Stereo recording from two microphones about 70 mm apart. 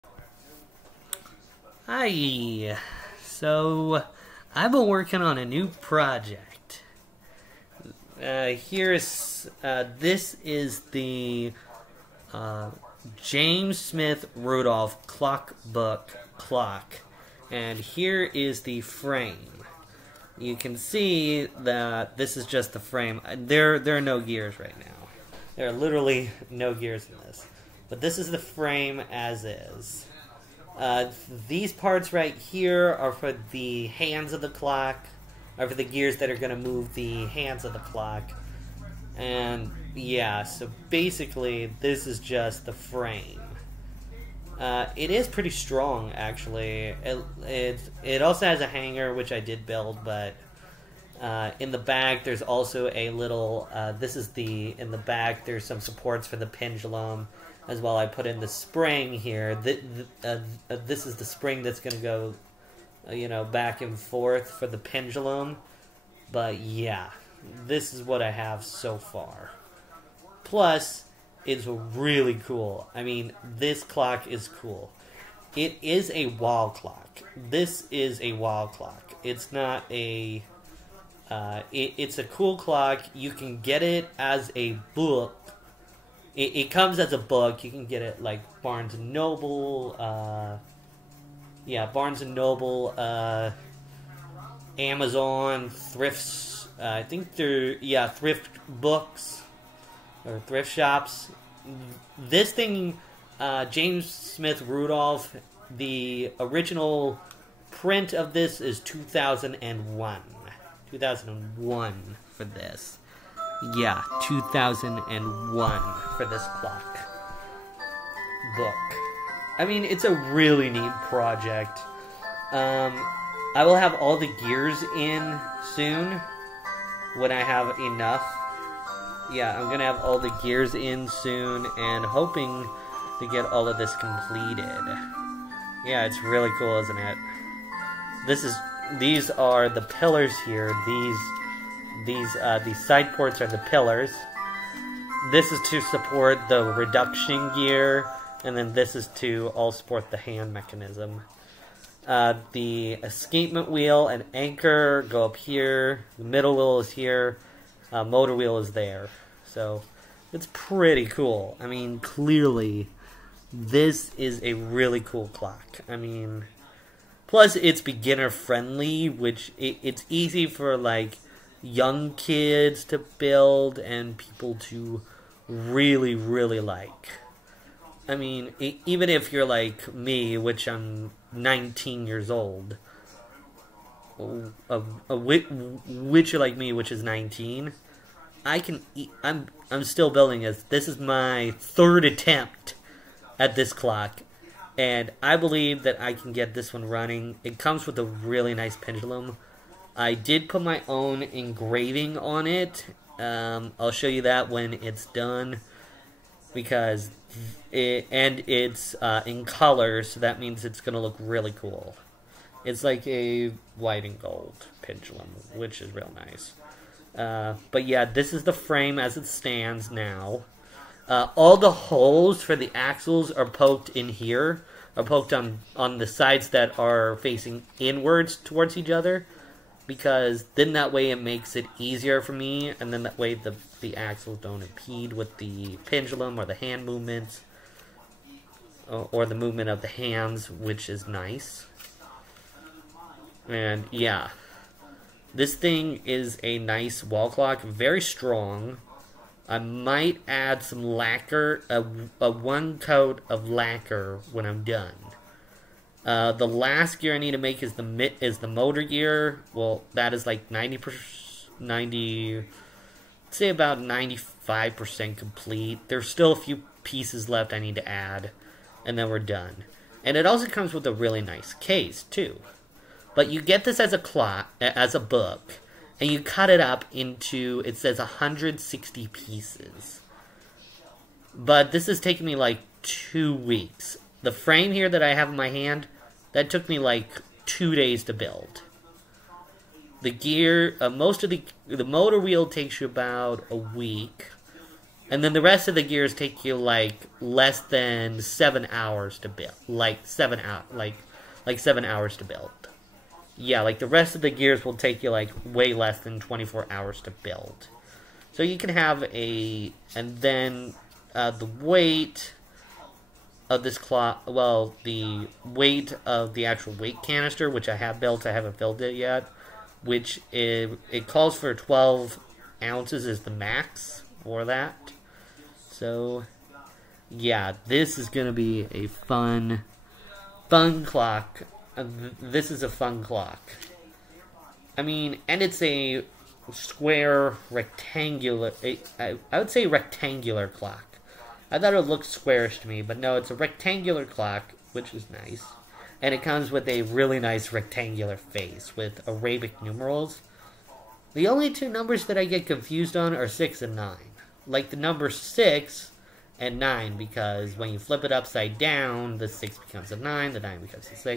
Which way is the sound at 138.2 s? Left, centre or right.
Centre.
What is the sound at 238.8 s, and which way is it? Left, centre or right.
Speech, centre.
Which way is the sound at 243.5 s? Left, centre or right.
Centre.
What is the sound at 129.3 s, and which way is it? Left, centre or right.
Speech, centre.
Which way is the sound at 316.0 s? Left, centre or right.
Centre.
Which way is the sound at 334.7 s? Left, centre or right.
Centre.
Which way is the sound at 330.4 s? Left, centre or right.
Centre.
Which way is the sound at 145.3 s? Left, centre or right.
Centre.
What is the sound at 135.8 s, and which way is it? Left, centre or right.
Speech, centre.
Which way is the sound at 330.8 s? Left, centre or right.
Centre.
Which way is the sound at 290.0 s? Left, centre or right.
Centre.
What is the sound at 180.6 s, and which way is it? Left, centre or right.
Speech, centre.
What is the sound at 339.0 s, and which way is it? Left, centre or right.
Speech, centre.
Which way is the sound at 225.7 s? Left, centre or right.
Centre.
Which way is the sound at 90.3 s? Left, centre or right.
Centre.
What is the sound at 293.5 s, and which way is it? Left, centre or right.
Speech, centre.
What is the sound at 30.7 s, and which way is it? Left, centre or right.
Speech, centre.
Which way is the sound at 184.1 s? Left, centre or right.
Centre.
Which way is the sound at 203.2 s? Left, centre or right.
Centre.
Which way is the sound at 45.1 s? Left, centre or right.
Centre.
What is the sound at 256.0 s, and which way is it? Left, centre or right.
Speech, centre.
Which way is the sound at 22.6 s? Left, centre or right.
Centre.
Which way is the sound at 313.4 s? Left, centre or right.
Centre.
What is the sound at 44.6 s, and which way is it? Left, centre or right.
Speech, centre.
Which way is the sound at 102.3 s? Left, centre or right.
Centre.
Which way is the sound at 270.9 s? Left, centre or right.
Centre.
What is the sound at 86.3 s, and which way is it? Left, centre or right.
Speech, centre.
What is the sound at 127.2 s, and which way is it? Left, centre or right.
Speech, centre.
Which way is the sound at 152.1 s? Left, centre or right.
Centre.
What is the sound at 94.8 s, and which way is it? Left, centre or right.
Speech, centre.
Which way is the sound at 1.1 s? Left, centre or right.
Centre.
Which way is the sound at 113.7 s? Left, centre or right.
Centre.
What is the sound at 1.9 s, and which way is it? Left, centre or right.
Speech, centre.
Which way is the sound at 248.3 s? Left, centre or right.
Centre.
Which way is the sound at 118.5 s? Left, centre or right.
Centre.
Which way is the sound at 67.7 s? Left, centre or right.
Centre.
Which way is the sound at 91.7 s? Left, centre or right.
Centre.